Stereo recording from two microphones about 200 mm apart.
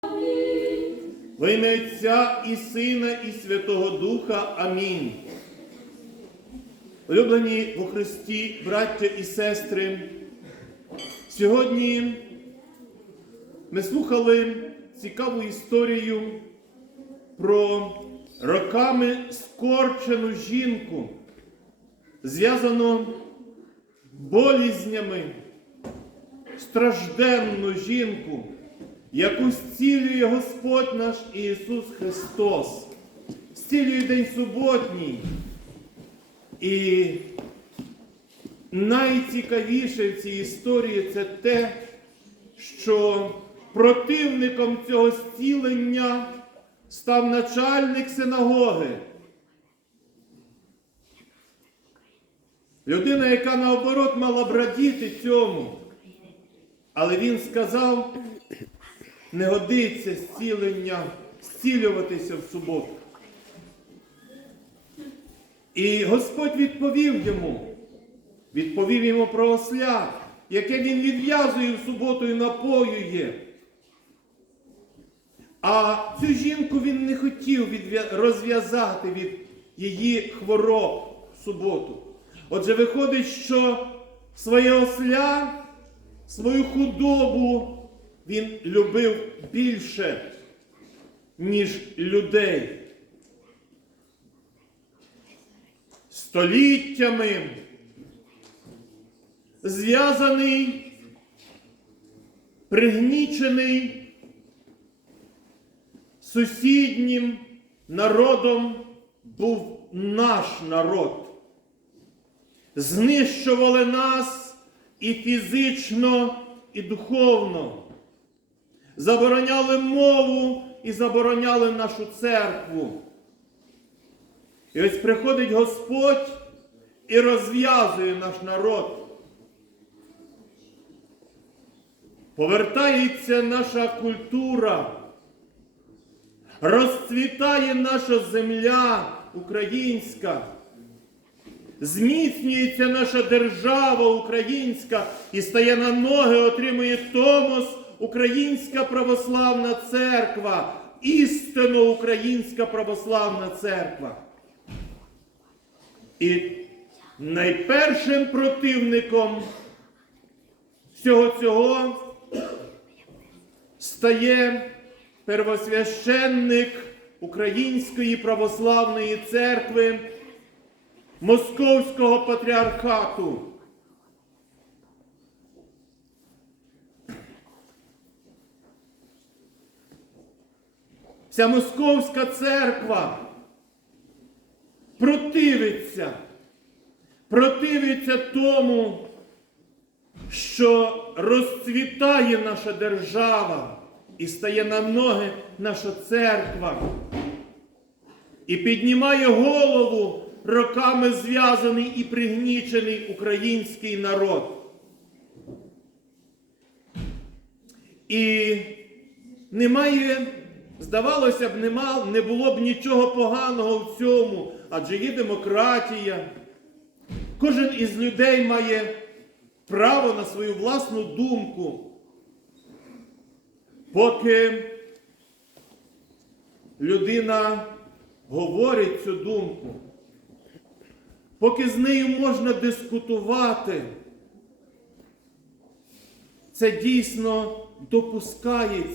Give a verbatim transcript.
Во ім'я Отця і Сина, і Святого Духа. Амінь. Улюблені у Христі, браття і сестри, сьогодні ми слухали цікаву історію про роками скорчену жінку, зв'язану болізнями, стражденну жінку, яку зцілює Господь наш Ісус Христос, зцілює день суботній. І найцікавіше в цій історії це те, що противником цього зцілення став начальник синагоги. Людина, яка наоборот мала б радіти цьому. Але він сказав, не годиться зцілення, зцілюватися в суботу. І Господь відповів йому, відповів йому про осля, яке він відв'язує в суботу і напоює. А цю жінку він не хотів розв'язати від її хвороб в суботу. Отже, виходить, що своє осля, свою худобу він любив більше, ніж людей. Століттями зв'язаний, пригнічений сусіднім народом був наш народ. Знищували нас і фізично, і духовно. Забороняли мову і забороняли нашу церкву. І ось приходить Господь і розв'язує наш народ. Повертається наша культура, розцвітає наша земля українська, зміцнюється наша держава українська і стає на ноги, отримує Томос Українська православна церква, істинно Українська православна церква. І найпершим противником всього цього стає первосвященник Української православної церкви Московського патріархату. Ця Московська церква противиться, противиться тому, що розцвітає наша держава і стає на ноги наша церква. І піднімає голову роками зв'язаний і пригнічений український народ. І немає, здавалося б, нема, не було б нічого поганого в цьому, адже є демократія. Кожен із людей має право на свою власну думку. Поки людина говорить цю думку, поки з нею можна дискутувати, це дійсно допускається.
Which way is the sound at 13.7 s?
15° left (ahead or behind).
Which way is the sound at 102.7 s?
15° left (ahead or behind).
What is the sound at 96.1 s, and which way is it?
Speech, 15° left (ahead or behind).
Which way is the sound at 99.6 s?
15° left (ahead or behind).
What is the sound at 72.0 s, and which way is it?
A man's voice, 10° left (ahead or behind).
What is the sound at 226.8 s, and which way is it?
A man's voice, 10° left (ahead or behind).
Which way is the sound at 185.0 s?
15° left (ahead or behind).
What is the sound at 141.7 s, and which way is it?
A man's voice, 10° left (ahead or behind).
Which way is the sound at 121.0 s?
15° left (ahead or behind).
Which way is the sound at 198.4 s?
10° left (ahead or behind).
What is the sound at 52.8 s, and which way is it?
A man's voice, 15° left (ahead or behind).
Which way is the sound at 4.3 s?
15° left (ahead or behind).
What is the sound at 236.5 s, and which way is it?
A man's voice, 10° left (ahead or behind).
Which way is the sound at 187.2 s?
10° left (ahead or behind).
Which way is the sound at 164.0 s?
10° left (ahead or behind).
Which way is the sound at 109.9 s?
15° left (ahead or behind).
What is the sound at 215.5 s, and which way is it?
A man's voice, 10° left (ahead or behind).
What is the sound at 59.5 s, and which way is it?
A man's voice, 15° left (ahead or behind).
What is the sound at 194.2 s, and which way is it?
A man's voice, 10° left (ahead or behind).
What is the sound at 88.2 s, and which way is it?
A man's voice, 15° left (ahead or behind).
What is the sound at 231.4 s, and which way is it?
A man's voice, 10° left (ahead or behind).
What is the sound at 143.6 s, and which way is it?
A man's voice, 10° left (ahead or behind).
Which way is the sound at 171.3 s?
15° left (ahead or behind).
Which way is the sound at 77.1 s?
10° left (ahead or behind).